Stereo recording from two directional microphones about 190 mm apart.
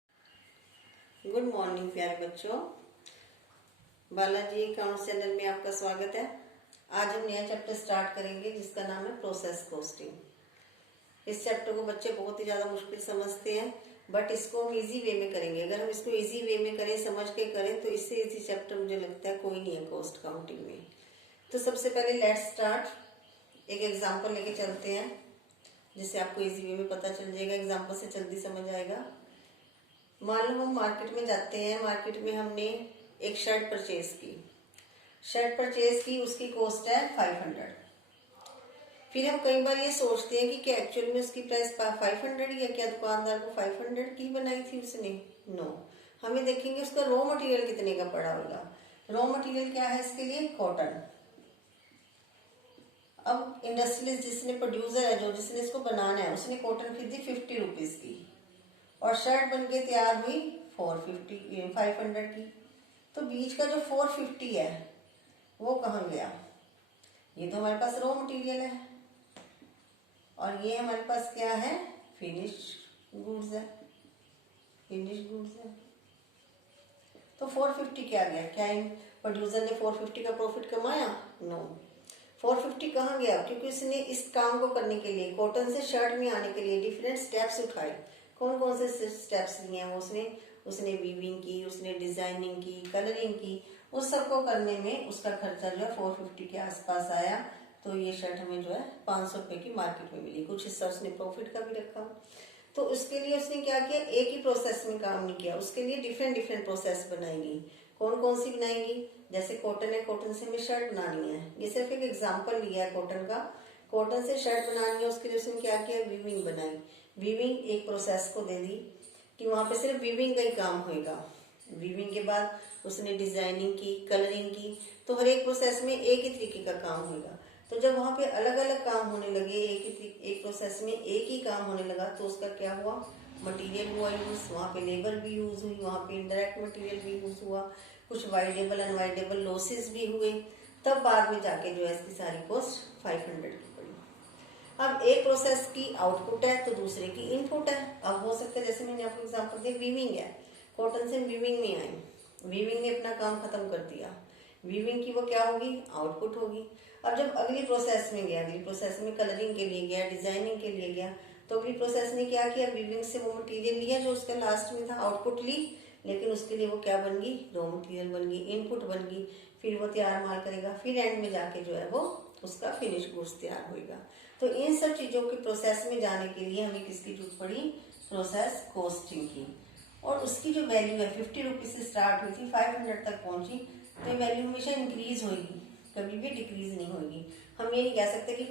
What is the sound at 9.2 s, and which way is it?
A woman's voice, 35° left (ahead or behind).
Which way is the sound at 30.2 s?
35° left (ahead or behind).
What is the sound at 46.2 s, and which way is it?
A woman's voice, 35° left (ahead or behind).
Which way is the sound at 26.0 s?
30° left (ahead or behind).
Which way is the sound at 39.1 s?
30° left (ahead or behind).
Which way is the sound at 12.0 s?
35° left (ahead or behind).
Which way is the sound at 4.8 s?
35° left (ahead or behind).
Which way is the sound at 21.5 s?
35° left (ahead or behind).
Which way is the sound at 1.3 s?
35° left (ahead or behind).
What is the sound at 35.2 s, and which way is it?
A woman's voice, 35° left (ahead or behind).